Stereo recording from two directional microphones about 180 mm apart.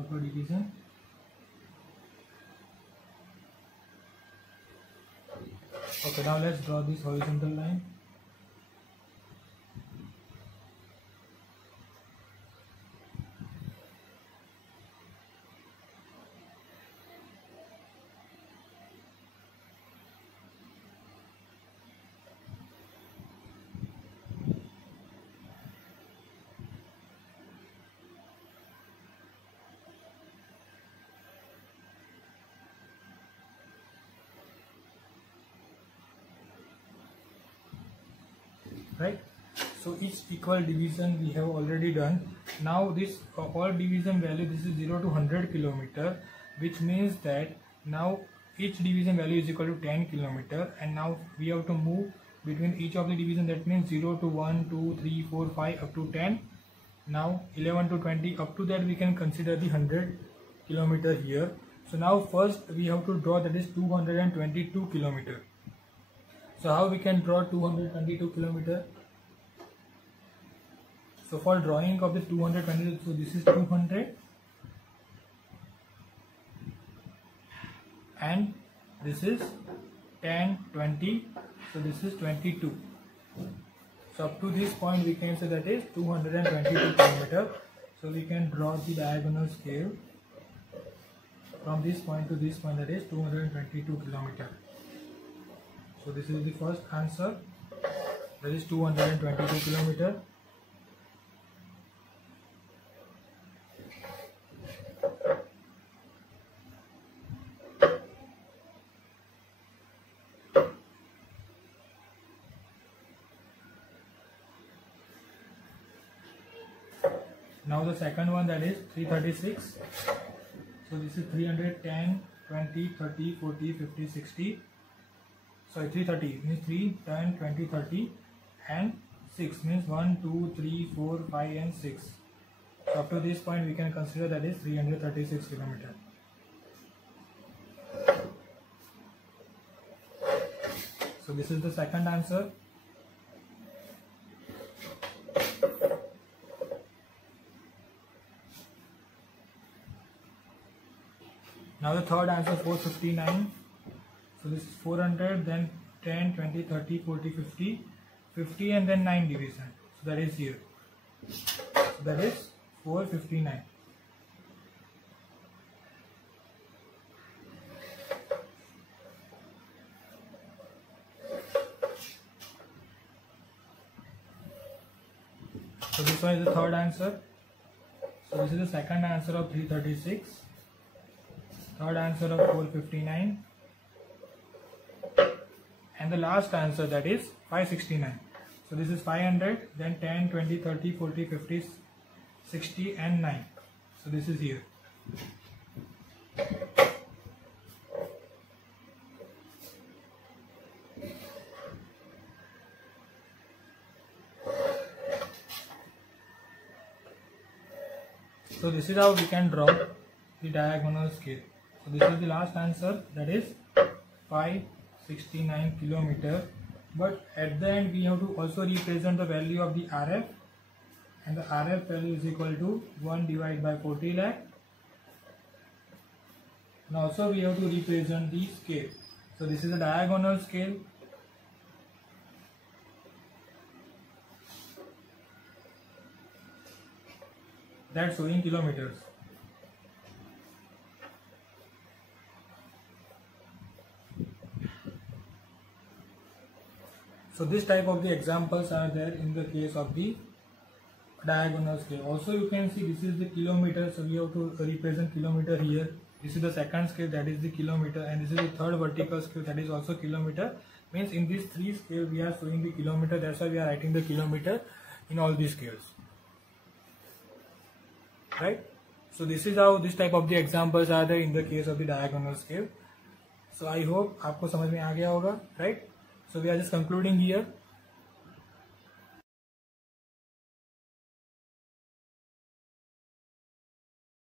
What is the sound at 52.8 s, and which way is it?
Speech, 5° left (ahead or behind).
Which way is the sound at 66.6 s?
10° left (ahead or behind).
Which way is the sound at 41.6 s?
15° left (ahead or behind).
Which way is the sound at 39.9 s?
15° left (ahead or behind).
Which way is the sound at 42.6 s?
5° left (ahead or behind).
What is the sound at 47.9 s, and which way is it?
Speech, 5° left (ahead or behind).